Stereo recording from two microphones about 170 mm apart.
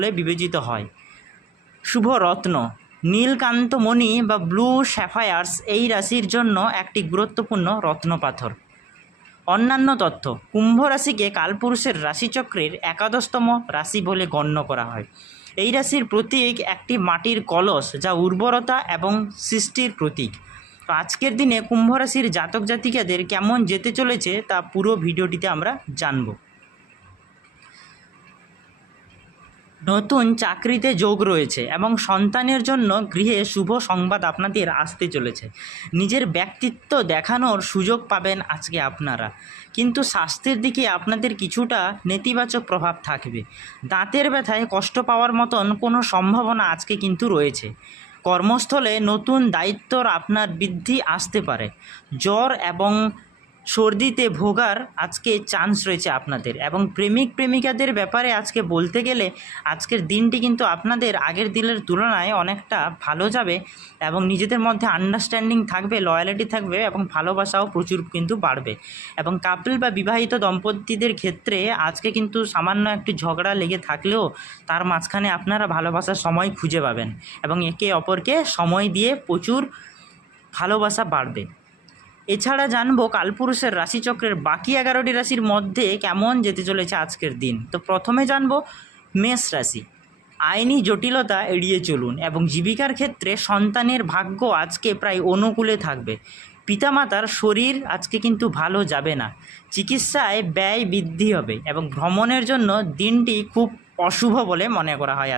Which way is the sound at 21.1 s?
20° right (ahead or behind).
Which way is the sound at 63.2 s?
15° right (ahead or behind).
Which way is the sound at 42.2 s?
20° right (ahead or behind).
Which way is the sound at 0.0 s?
15° right (ahead or behind).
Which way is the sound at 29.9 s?
20° right (ahead or behind).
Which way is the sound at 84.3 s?
15° right (ahead or behind).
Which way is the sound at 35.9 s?
20° right (ahead or behind).